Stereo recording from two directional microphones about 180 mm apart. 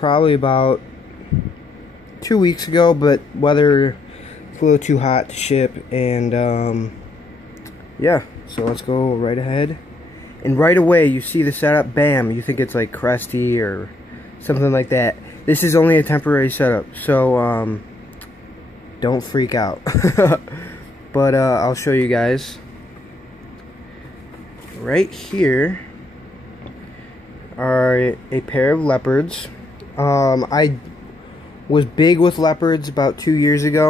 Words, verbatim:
probably about two weeks ago, but weather is a little too hot to ship, and um, yeah, so let's go right ahead. And right away, you see the setup, bam, you think it's like crusty or something like that. This is only a temporary setup, so um, don't freak out. But uh, I'll show you guys. Right here are a pair of leopards. Um, I was big with leopards about two years ago.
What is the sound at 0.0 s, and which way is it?
Speech, 30° left (ahead or behind).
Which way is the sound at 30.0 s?
15° left (ahead or behind).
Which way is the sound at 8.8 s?
30° left (ahead or behind).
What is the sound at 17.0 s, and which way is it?
Speech, 10° left (ahead or behind).